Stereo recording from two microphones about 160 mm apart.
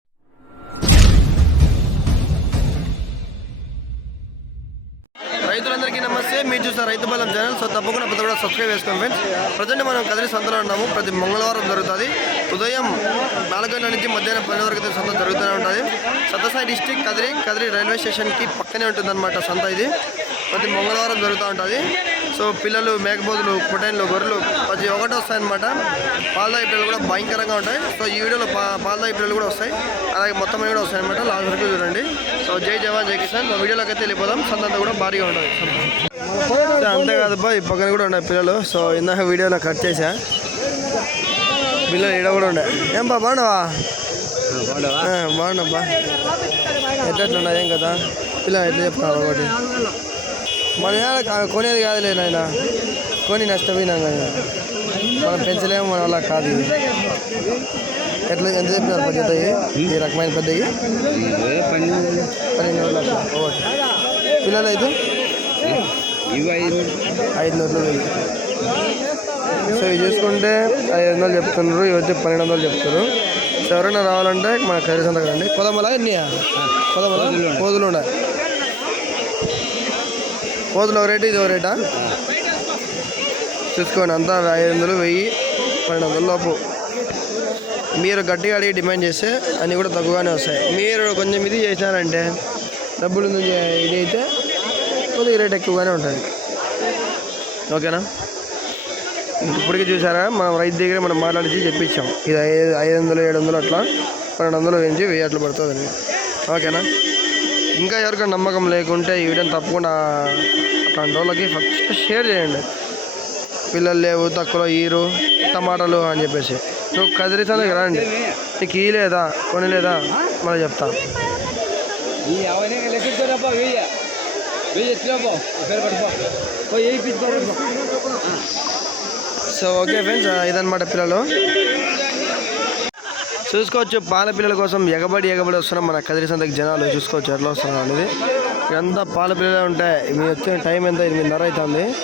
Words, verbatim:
రైతులందరికీ నమస్తే. మీరు చూసిన రైతు బలం ఛానల్. సో తప్పకుండా ప్రతి కూడా సబ్స్క్రైబ్ చేసుకోండి ఫ్రెండ్స్. ప్రజెంట్ మనం కదిరి సంతలో ఉన్నాము. ప్రతి మంగళవారం జరుగుతుంది. ఉదయం నాలుగు గంటల నుంచి మధ్యాహ్నం పన్నెండు వరకు అయితే సంత జరుగుతూనే ఉంటుంది. సత్యసాయి డిస్టిక్ కదిరి కదిరి రైల్వే స్టేషన్కి పక్కనే ఉంటుందన్నమాట సంత. ఇది ప్రతి మంగళవారం జరుగుతూ ఉంటుంది. సో పిల్లలు, మేకపోతులు, పొటైన్లు, గొర్రెలు ప్రతి ఒకటి వస్తాయన్నమాట. పాలదాయి పిల్లలు కూడా భయంకరంగా ఉంటాయి. సో ఈ వీడియోలో పా పాలదాయి పిల్లలు కూడా వస్తాయి, అలాగే మొత్తం అన్నీ కూడా వస్తాయి అనమాట. లాస్ట్ వరకు చూడండి. సో జై జవాన్ జై కిసాన్. మా వీడియోలోకి అయితే వెళ్ళిపోదాం. సంత అంతా కూడా భారీగా ఉంటుంది. అంతేకాదు బా ఈ పక్కన కూడా ఉన్నాయి పిల్లలు. సో ఇందాక వీడియోలో కట్ చేసా పిల్లలు ఈడ కూడా ఉండే. ఏం బా బాగున్నావా? బాగున్నాబ్బా. ఎట్లా ఏం కదా పిల్లలు ఎట్లా చెప్తున్నారు ఒకటి మన కొనేది కాదులే నాయన, కొని నష్టపోయినాం కానీ మనం పెంచలేము, మన వల్ల కాదు. ఇది ఎట్లా ఎంత చెప్పినారు పెద్ద ఈ రకమైన పెద్దవి పన్నెండు లక్షలు ఒకటి. పిల్లలు అయితే ఐదు వందలు. సో ఇవి చూసుకుంటే ఐదు వందలు చెప్తున్నారు, ఇవి వచ్చి పన్నెండు వందలు చెప్తారు. సో ఎవరైనా రావాలంటే మన కదిరి సంత కదండి. కొదమల ఎన్ని కొదమల కోదులు ఉన్నాయి. కోతులు ఒక రేటు, ఇది ఒక రేటా చూసుకోండి. అంతా ఐదు వందలు, వెయ్యి, పన్నెండు వందల లోపు. మీరు గట్టిగా అడిగి డిమాండ్ చేస్తే అన్నీ కూడా తక్కువగానే వస్తాయి. మీరు కొంచెం ఇది చేసినారంటే డబ్బులు ఇది అయితే కొద్దిగా రేట్ ఎక్కువగానే ఉంటుంది. ఓకేనా? ఇప్పటికీ చూసారా మనం రైతు దగ్గర మనం మాట్లాడించి చెప్పించాం. ఇది ఐదు ఐదు వందలు ఏడు వందలు అట్లా పన్నెండు వందలు వేయించి వెయ్యి అట్లా పడుతుందండి. ఓకేనా? ఇంకా ఎవరికైనా నమ్మకం లేకుంటే ఈ వీడియోని తప్పకుండా అట్లాంటి వాళ్ళకి ఫస్ట్ షేర్ చేయండి. పిల్లలు లేవు, తక్కువలో ఈరు, టమాటాలు అని చెప్పేసి నువ్వు కదిరి సంతకి రండి. నీకు ఈ లేదా కొని లేదా మళ్ళీ చెప్తా. సో ఓకే ఫ్రెండ్స్, ఇదన్నమాట పిల్లలు. చూసుకోవచ్చు పాల పిల్లల కోసం ఎగబడి ఎగబడి వస్తున్నాం మన కదిరి సంతకి జనాలు. చూసుకోవచ్చు ఎట్లా వస్తున్నారు అనేది. ఇదంతా పాల పిల్లలే ఉంటాయి. మీరు వచ్చిన టైం ఎంత ఎనిమిదిన్నర అవుతుంది.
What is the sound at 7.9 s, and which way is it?
Speech, 5° left (ahead or behind).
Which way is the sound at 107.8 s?
5° left (ahead or behind).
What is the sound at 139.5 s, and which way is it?
Speech, 90° left.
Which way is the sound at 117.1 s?
10° right (ahead or behind).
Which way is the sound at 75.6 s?
40° right (ahead or behind).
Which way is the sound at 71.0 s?
15° right (ahead or behind).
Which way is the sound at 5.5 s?
5° left (ahead or behind).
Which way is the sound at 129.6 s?
5° left (ahead or behind).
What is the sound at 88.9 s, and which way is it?
Speech, 30° left (ahead or behind).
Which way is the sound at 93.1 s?
55° right (ahead or behind).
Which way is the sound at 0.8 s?
Centre (ahead or behind).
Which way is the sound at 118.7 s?
15° right (ahead or behind).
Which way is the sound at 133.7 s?
45° left (ahead or behind).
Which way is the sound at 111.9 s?
10° right (ahead or behind).